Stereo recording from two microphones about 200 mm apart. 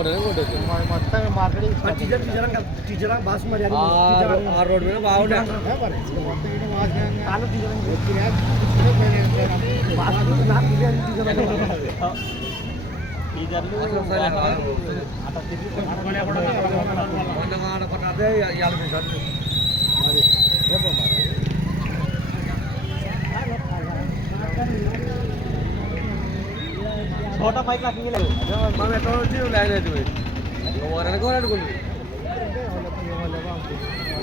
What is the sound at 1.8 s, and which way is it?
Speech, 55° right (ahead or behind).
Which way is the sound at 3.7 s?
30° right (ahead or behind).